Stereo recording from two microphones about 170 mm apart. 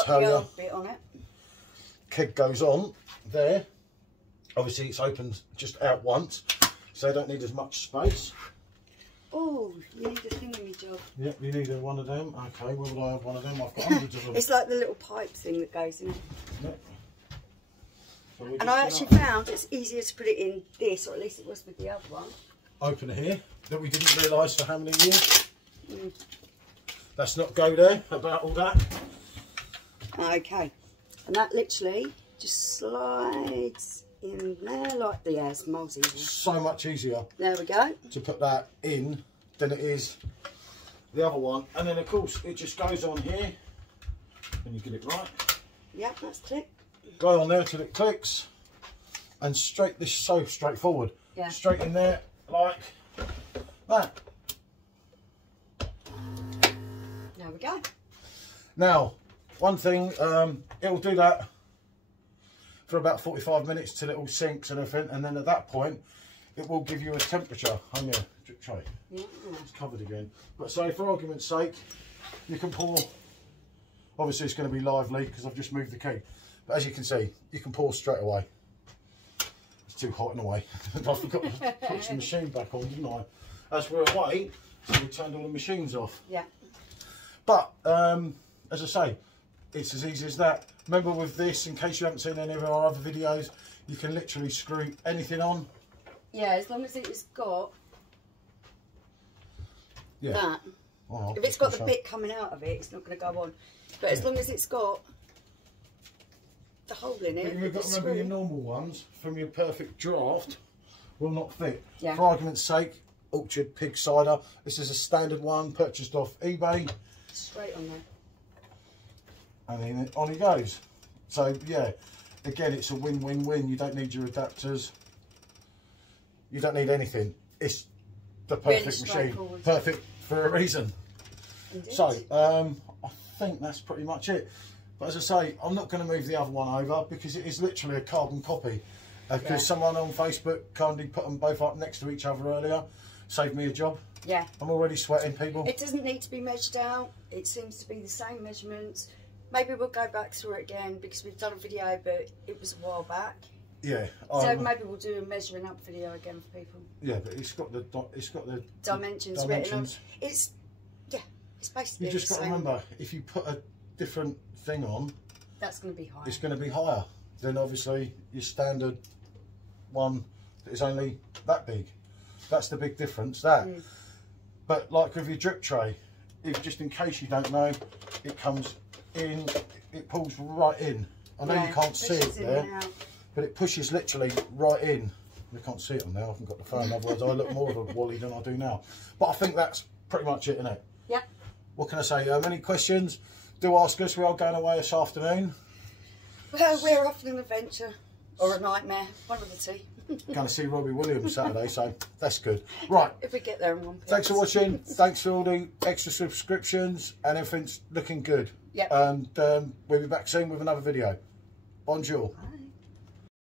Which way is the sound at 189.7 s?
20° left (ahead or behind).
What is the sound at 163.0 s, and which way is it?
Speech, 20° left (ahead or behind).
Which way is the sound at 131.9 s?
20° left (ahead or behind).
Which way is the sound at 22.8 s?
35° left (ahead or behind).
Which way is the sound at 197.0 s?
25° right (ahead or behind).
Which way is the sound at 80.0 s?
20° left (ahead or behind).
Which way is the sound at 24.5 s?
20° left (ahead or behind).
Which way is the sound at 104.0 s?
30° right (ahead or behind).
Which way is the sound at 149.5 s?
25° right (ahead or behind).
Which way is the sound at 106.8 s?
30° right (ahead or behind).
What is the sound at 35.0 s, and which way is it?
Speech, 20° right (ahead or behind).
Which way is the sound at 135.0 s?
20° left (ahead or behind).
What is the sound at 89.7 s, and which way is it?
Speech, 20° left (ahead or behind).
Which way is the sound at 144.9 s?
20° left (ahead or behind).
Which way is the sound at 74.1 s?
20° left (ahead or behind).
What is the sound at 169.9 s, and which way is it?
Speech, 20° left (ahead or behind).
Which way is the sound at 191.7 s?
20° left (ahead or behind).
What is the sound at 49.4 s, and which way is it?
Speech, 30° left (ahead or behind).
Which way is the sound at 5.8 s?
20° left (ahead or behind).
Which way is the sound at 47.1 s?
30° left (ahead or behind).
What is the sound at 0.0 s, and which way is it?
Speech, 25° left (ahead or behind).